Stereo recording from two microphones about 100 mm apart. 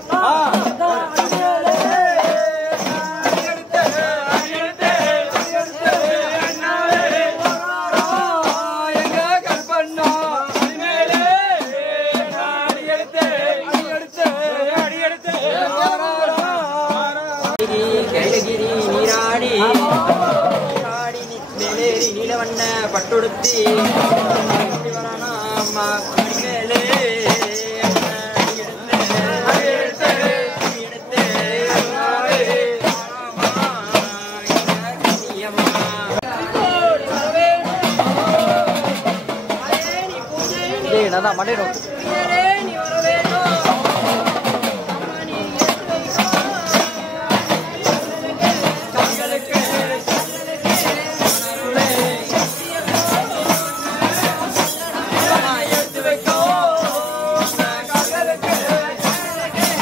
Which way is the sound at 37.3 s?
10° right (ahead or behind).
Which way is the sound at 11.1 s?
25° right (ahead or behind).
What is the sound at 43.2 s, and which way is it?
Music, 5° right (ahead or behind).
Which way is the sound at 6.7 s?
5° left (ahead or behind).